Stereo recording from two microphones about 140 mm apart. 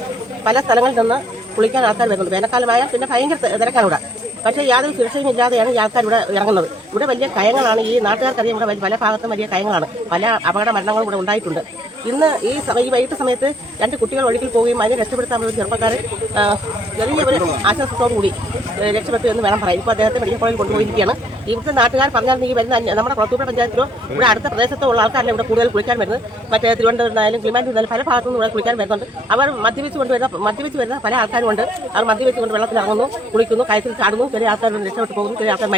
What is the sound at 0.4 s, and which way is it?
Speech, 35° right (ahead or behind).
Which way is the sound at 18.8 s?
35° right (ahead or behind).